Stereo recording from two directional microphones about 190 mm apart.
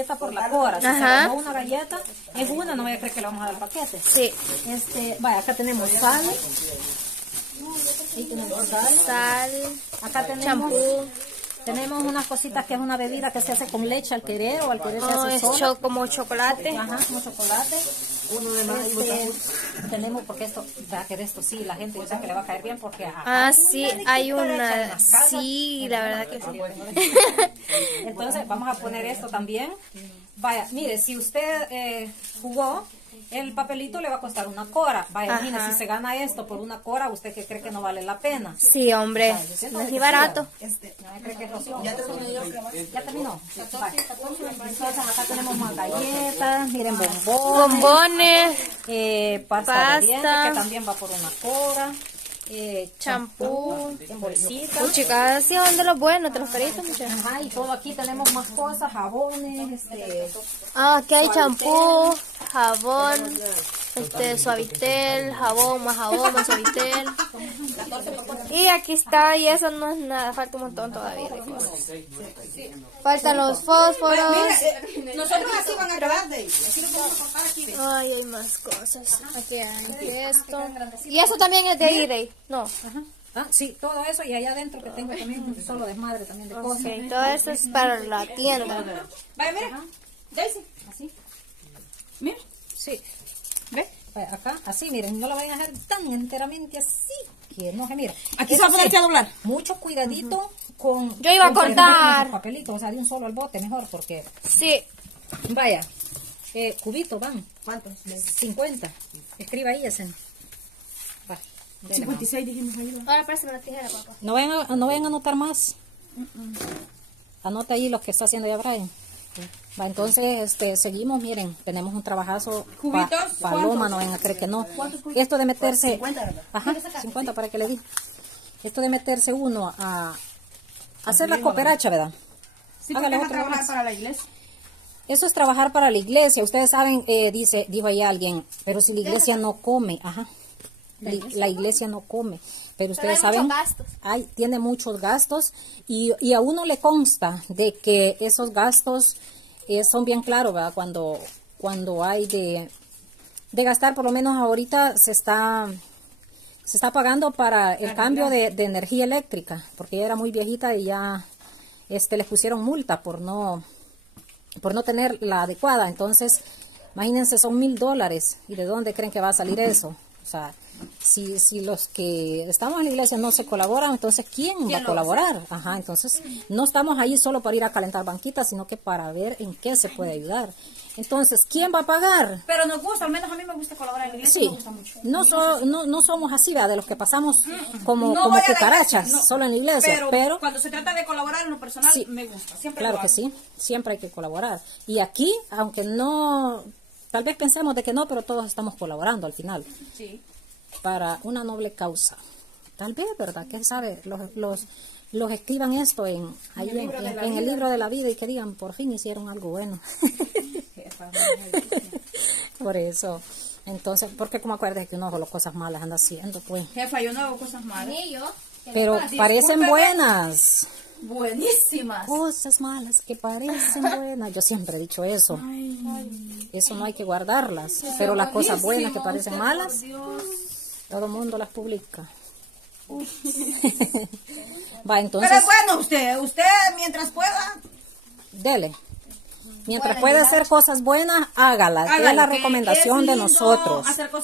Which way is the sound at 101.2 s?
10° right (ahead or behind).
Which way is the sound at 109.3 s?
65° right (ahead or behind).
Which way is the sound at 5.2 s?
30° left (ahead or behind).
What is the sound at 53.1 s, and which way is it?
Speech, centre (ahead or behind).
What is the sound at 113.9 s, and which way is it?
A woman's voice, 30° right (ahead or behind).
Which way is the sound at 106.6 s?
55° right (ahead or behind).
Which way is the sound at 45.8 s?
5° right (ahead or behind).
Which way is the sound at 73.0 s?
15° right (ahead or behind).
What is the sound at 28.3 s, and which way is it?
A woman's voice, centre (ahead or behind).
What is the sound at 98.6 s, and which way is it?
A woman's voice, 35° left (ahead or behind).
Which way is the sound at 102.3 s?
40° right (ahead or behind).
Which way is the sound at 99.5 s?
45° right (ahead or behind).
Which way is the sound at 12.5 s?
10° left (ahead or behind).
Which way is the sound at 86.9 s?
10° right (ahead or behind).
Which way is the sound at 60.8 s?
15° right (ahead or behind).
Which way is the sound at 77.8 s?
15° right (ahead or behind).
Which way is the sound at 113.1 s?
60° left (ahead or behind).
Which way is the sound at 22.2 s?
Centre (ahead or behind).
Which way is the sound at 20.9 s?
Centre (ahead or behind).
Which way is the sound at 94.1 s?
50° right (ahead or behind).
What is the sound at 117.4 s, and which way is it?
A woman's voice, 25° right (ahead or behind).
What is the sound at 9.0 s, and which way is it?
A woman's voice, 5° right (ahead or behind).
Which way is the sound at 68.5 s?
10° right (ahead or behind).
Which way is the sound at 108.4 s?
50° right (ahead or behind).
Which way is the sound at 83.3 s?
45° right (ahead or behind).